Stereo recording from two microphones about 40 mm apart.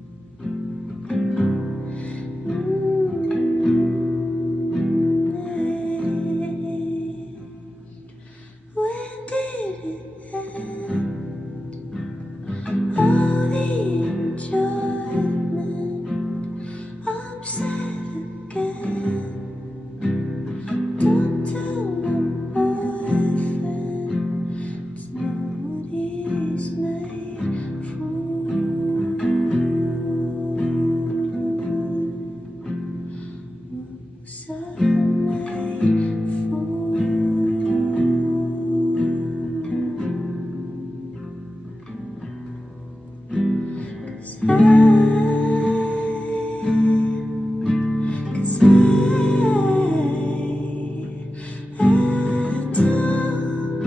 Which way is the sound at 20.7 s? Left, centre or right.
Left.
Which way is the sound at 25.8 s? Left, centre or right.
Left.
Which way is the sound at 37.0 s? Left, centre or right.
Left.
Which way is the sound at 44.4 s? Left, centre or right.
Left.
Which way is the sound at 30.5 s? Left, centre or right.
Left.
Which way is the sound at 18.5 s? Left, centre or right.
Left.